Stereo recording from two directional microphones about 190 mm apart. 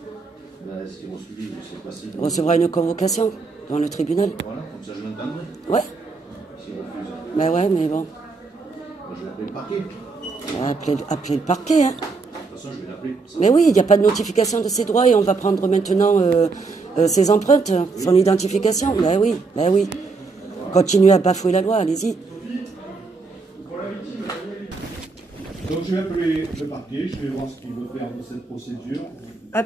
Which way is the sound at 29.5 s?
10° left (ahead or behind).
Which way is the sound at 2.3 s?
35° left (ahead or behind).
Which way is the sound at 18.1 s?
35° left (ahead or behind).